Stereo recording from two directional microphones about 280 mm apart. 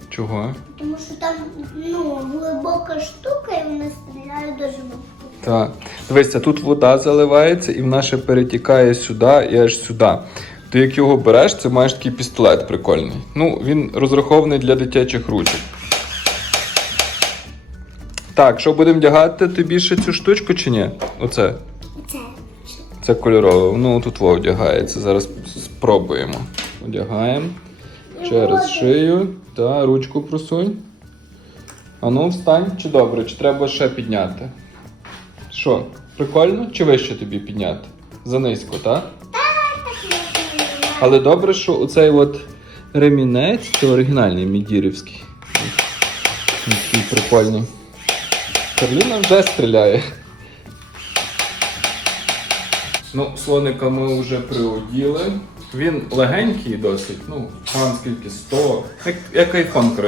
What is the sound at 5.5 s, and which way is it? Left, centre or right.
Speech, centre.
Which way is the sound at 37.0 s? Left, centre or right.
Centre.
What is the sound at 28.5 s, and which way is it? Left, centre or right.
Speech, centre.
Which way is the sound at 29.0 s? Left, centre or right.
Centre.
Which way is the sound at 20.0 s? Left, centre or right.
Centre.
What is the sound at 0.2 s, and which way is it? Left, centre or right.
A woman's voice, centre.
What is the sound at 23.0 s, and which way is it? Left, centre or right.
Speech, centre.